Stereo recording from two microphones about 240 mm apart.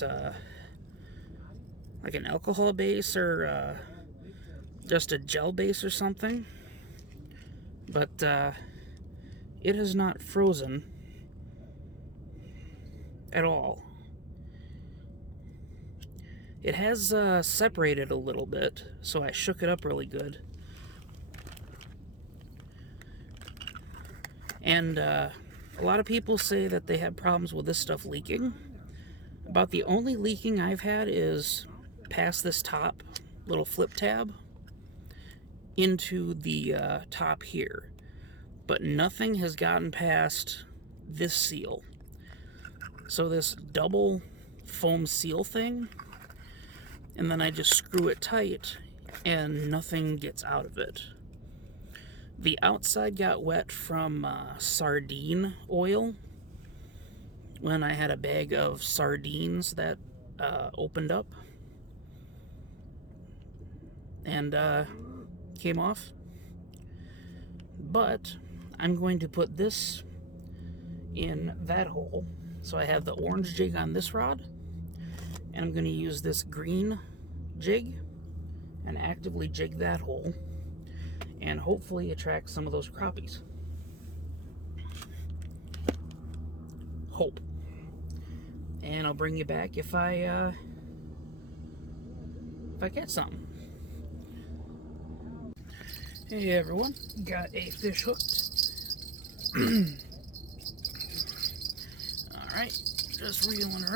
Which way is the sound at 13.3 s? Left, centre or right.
Right.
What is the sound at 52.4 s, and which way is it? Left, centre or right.
Speech, right.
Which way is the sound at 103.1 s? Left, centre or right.
Right.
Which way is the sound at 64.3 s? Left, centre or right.
Right.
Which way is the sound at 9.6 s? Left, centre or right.
Right.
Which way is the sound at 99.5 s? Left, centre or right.
Right.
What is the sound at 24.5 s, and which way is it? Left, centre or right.
Speech, right.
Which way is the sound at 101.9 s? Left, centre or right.
Right.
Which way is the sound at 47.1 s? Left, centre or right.
Right.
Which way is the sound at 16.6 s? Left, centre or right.
Right.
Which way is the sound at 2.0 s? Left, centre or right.
Right.